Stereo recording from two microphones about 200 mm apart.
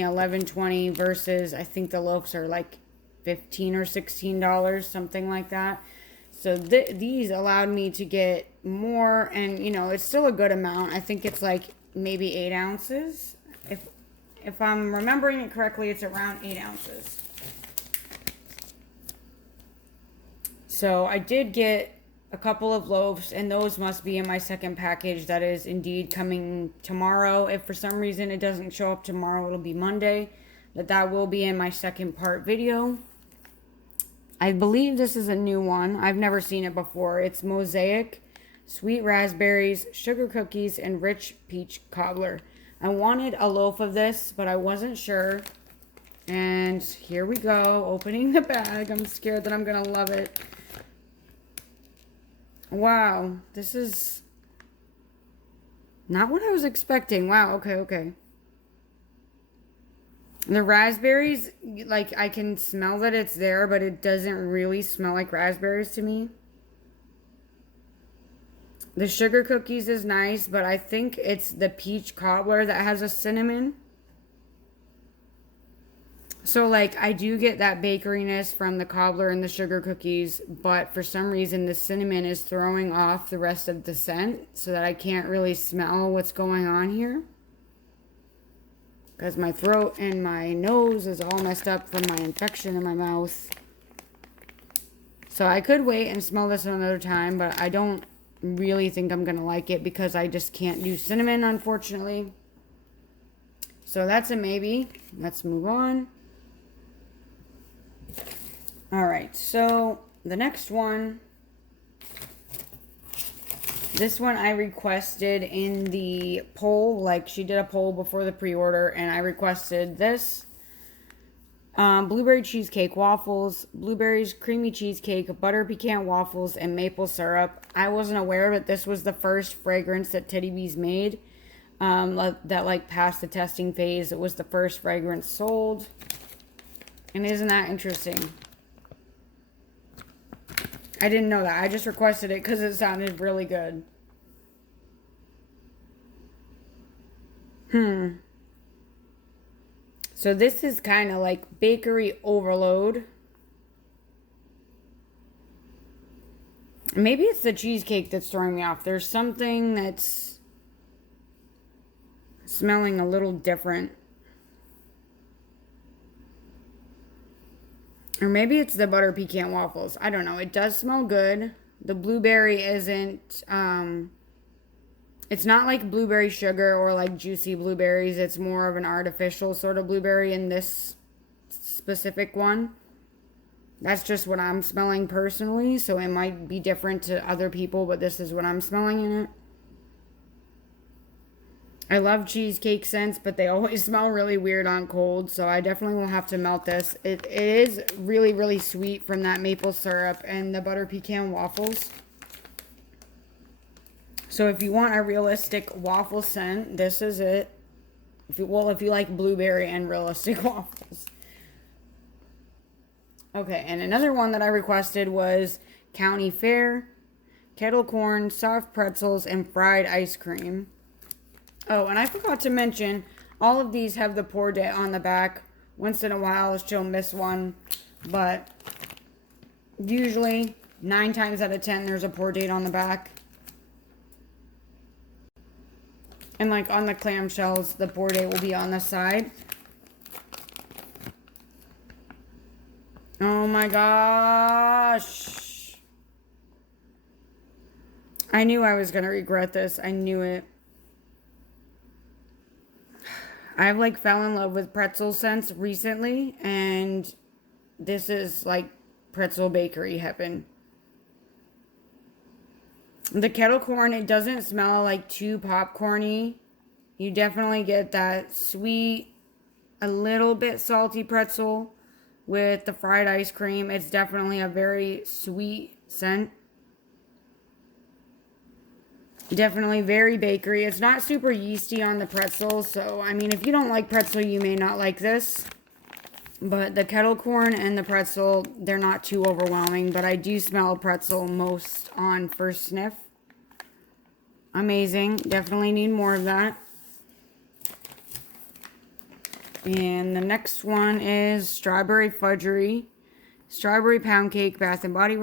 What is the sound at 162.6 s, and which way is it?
Speech, 50° left (ahead or behind).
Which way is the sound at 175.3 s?
50° left (ahead or behind).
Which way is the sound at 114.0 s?
40° left (ahead or behind).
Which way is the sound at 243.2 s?
40° left (ahead or behind).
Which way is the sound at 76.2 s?
50° left (ahead or behind).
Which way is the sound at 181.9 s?
50° left (ahead or behind).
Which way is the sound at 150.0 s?
45° left (ahead or behind).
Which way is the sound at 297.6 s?
40° left (ahead or behind).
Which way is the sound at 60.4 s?
50° left (ahead or behind).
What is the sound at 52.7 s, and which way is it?
Speech, 45° left (ahead or behind).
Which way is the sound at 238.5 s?
45° left (ahead or behind).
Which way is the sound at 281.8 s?
40° left (ahead or behind).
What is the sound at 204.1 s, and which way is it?
Speech, 55° left (ahead or behind).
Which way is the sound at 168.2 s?
55° left (ahead or behind).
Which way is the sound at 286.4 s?
45° left (ahead or behind).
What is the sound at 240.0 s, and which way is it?
Crumpling, 45° left (ahead or behind).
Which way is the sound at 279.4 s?
45° left (ahead or behind).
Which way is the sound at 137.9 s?
55° left (ahead or behind).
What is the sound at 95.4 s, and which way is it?
Speech, 45° left (ahead or behind).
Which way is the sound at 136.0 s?
55° left (ahead or behind).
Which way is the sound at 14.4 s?
55° left (ahead or behind).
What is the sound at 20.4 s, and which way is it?
Speech, 35° left (ahead or behind).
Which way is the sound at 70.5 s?
50° left (ahead or behind).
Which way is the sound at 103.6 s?
40° left (ahead or behind).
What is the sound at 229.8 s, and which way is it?
Speech, 40° left (ahead or behind).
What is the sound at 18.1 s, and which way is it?
Crumpling, 65° left (ahead or behind).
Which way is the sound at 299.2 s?
55° left (ahead or behind).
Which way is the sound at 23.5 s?
35° left (ahead or behind).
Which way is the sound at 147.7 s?
40° left (ahead or behind).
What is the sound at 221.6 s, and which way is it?
Speech, 40° left (ahead or behind).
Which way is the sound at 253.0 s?
50° left (ahead or behind).